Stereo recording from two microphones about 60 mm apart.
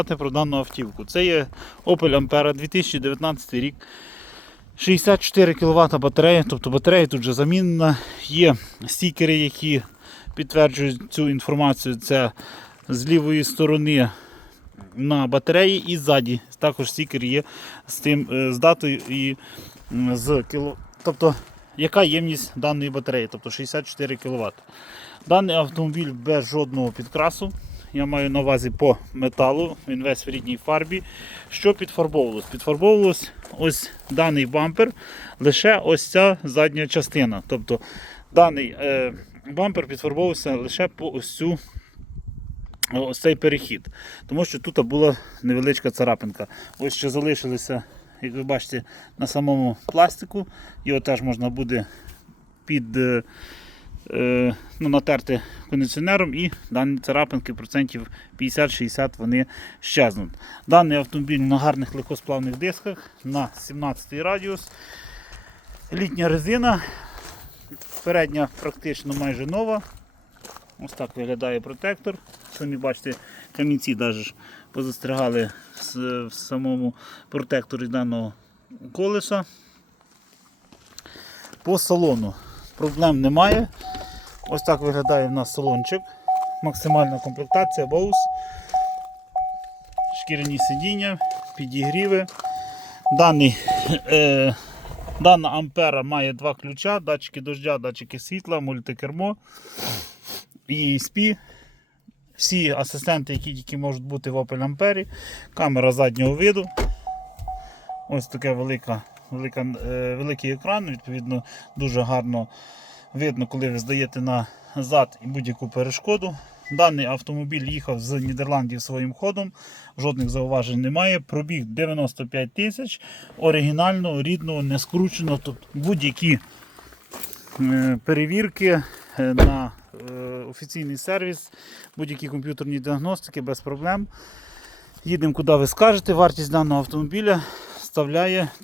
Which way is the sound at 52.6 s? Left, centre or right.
Right.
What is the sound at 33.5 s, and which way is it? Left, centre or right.
Speech, centre.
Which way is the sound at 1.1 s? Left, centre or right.
Centre.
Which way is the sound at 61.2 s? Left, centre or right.
Centre.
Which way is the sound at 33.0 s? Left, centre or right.
Right.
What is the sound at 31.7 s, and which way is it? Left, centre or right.
Speech, centre.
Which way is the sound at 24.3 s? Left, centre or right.
Centre.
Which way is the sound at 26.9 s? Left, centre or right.
Right.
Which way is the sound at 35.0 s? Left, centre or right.
Right.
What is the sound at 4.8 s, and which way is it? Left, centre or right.
Speech, right.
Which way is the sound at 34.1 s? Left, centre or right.
Centre.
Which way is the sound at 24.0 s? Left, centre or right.
Right.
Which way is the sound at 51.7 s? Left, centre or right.
Right.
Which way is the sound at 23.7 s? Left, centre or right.
Right.